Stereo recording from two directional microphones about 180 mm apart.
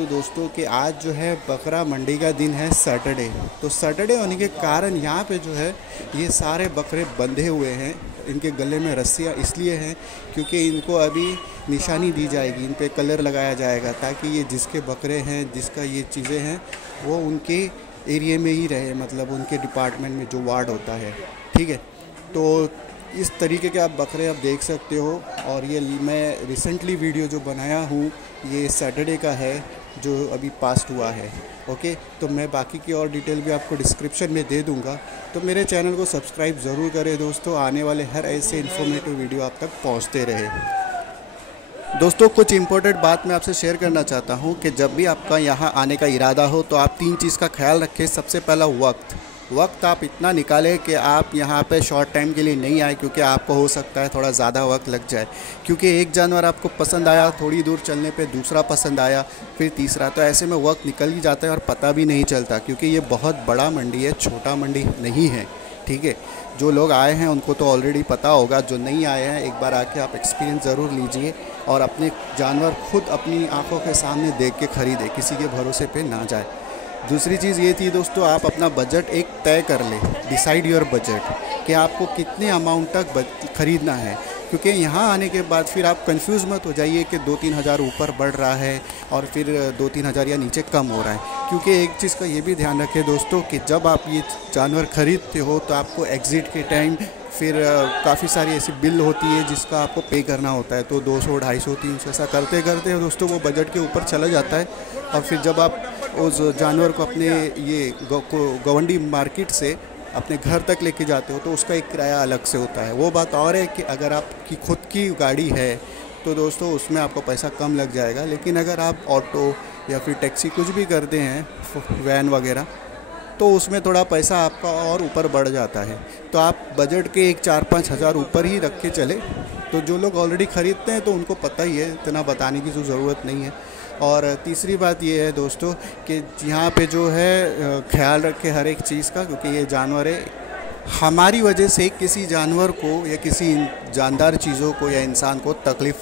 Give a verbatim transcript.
तो दोस्तों कि आज जो है बकरा मंडी का दिन है सैटरडे, तो सैटरडे होने के कारण यहाँ पे जो है ये सारे बकरे बंधे हुए हैं। इनके गले में रस्सियाँ इसलिए हैं क्योंकि इनको अभी निशानी दी जाएगी, इन पे कलर लगाया जाएगा ताकि ये जिसके बकरे हैं, जिसका ये चीज़ें हैं, वो उनके एरिया में ही रहे, मतलब उनके डिपार्टमेंट में जो वार्ड होता है। ठीक है, तो इस तरीके के आप बकरे आप देख सकते हो। और ये मैं रिसेंटली वीडियो जो बनाया हूँ ये सैटरडे का है जो अभी पास्ट हुआ है। ओके, तो मैं बाकी की और डिटेल भी आपको डिस्क्रिप्शन में दे दूँगा, तो मेरे चैनल को सब्सक्राइब ज़रूर करें दोस्तों, आने वाले हर ऐसे इन्फॉर्मेटिव वीडियो आप तक पहुँचते रहे। दोस्तों कुछ इम्पोर्टेंट बात मैं आपसे शेयर करना चाहता हूँ कि जब भी आपका यहाँ आने का इरादा हो तो आप तीन चीज़ का ख्याल रखें। सबसे पहला वक्त वक्त आप इतना निकालें कि आप यहाँ पे शॉर्ट टाइम के लिए नहीं आए, क्योंकि आपको हो सकता है थोड़ा ज़्यादा वक्त लग जाए, क्योंकि एक जानवर आपको पसंद आया, थोड़ी दूर चलने पे दूसरा पसंद आया, फिर तीसरा, तो ऐसे में वक्त निकल ही जाता है और पता भी नहीं चलता, क्योंकि ये बहुत बड़ा मंडी है, छोटा मंडी नहीं है। ठीक है, जो लोग आए हैं उनको तो ऑलरेडी पता होगा, जो नहीं आए हैं एक बार आके आप एक्सपीरियंस ज़रूर लीजिए और अपने जानवर खुद अपनी आँखों के सामने देख के ख़रीदें, किसी के भरोसे पे ना जाए। दूसरी चीज़ ये थी दोस्तों, आप अपना बजट एक तय कर लें, डिसाइड योर बजट, कि आपको कितने अमाउंट तक ख़रीदना है, क्योंकि यहाँ आने के बाद फिर आप कंफ्यूज मत हो जाइए कि दो तीन हज़ार ऊपर बढ़ रहा है और फिर दो तीन हज़ार या नीचे कम हो रहा है। क्योंकि एक चीज़ का ये भी ध्यान रखें दोस्तों कि जब आप ये जानवर ख़रीदते हो तो आपको एग्ज़िट के टाइम फिर काफ़ी सारी ऐसी बिल होती है जिसका आपको पे करना होता है, तो दो सौ ढाई सौ तीन सौ ऐसा करते करते दोस्तों वो बजट के ऊपर चला जाता है। और फिर जब आप उस जानवर को अपने ये गवंडी मार्केट से अपने घर तक लेके जाते हो तो उसका एक किराया अलग से होता है। वो बात और है कि अगर आपकी खुद की गाड़ी है तो दोस्तों उसमें आपको पैसा कम लग जाएगा, लेकिन अगर आप ऑटो या फिर टैक्सी कुछ भी करते हैं, वैन वगैरह, तो उसमें थोड़ा पैसा आपका और ऊपर बढ़ जाता है। तो आप बजट के एक चार पाँच हज़ार ऊपर ही रख के चले। तो जो लोग ऑलरेडी ख़रीदते हैं तो उनको पता ही है, इतना बताने की जो ज़रूरत नहीं है। और तीसरी बात ये है दोस्तों कि यहाँ पे जो है ख्याल रखें हर एक चीज़ का, क्योंकि ये जानवर है, हमारी वजह से किसी जानवर को या किसी जानदार चीज़ों को या इंसान को तकलीफ़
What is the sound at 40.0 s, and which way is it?
Speech, 45° left (ahead or behind).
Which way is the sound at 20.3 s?
35° left (ahead or behind).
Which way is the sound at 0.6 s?
40° left (ahead or behind).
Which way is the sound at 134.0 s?
45° left (ahead or behind).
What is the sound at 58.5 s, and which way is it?
Speech, 50° left (ahead or behind).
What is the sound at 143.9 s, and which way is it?
A man's voice, 55° left (ahead or behind).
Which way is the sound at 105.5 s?
50° left (ahead or behind).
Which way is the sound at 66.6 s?
50° left (ahead or behind).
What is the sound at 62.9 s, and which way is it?
Speech, 50° left (ahead or behind).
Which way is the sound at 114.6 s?
55° left (ahead or behind).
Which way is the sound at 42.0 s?
55° left (ahead or behind).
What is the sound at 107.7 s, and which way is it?
Speech, 50° left (ahead or behind).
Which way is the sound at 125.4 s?
50° left (ahead or behind).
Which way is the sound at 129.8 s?
50° left (ahead or behind).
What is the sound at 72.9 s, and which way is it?
Speech, 45° left (ahead or behind).